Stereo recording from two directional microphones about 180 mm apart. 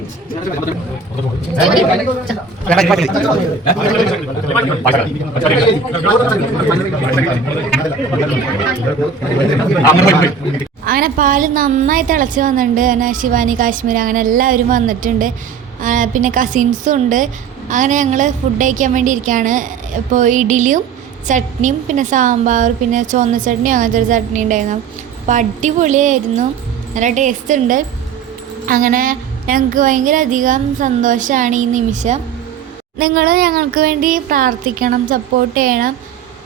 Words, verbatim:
അങ്ങനെ പാല് നന്നായി തിളച്ച് വന്നിട്ടുണ്ട്. അങ്ങനെ ശിവാനി, കാശ്മീർ അങ്ങനെ എല്ലാവരും വന്നിട്ടുണ്ട്. പിന്നെ കസിൻസും ഉണ്ട്. അങ്ങനെ ഞങ്ങൾ ഫുഡ് കഴിക്കാൻ വേണ്ടി ഇരിക്കുകയാണ്. ഇപ്പോൾ ഇഡ്ഡലിയും ചട്നിയും പിന്നെ സാമ്പാർ പിന്നെ ചുവന്ന ചട്നിയും അങ്ങനത്തെ ഒരു ചട്നി ഉണ്ടായിരുന്നു. അപ്പോൾ അടിപൊളിയായിരുന്നു, നല്ല ടേസ്റ്റ് ഉണ്ട്. അങ്ങനെ ഞങ്ങൾക്ക് ഭയങ്കര അധികം സന്തോഷമാണ് ഈ നിമിഷം. നിങ്ങൾ ഞങ്ങൾക്ക് വേണ്ടി പ്രാർത്ഥിക്കണം, സപ്പോർട്ട് ചെയ്യണം.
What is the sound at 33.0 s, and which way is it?
A woman's voice, 60° right (ahead or behind).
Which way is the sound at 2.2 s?
Centre (ahead or behind).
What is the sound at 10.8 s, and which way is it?
A woman's voice, 55° right (ahead or behind).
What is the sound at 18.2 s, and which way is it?
A woman's voice, 45° right (ahead or behind).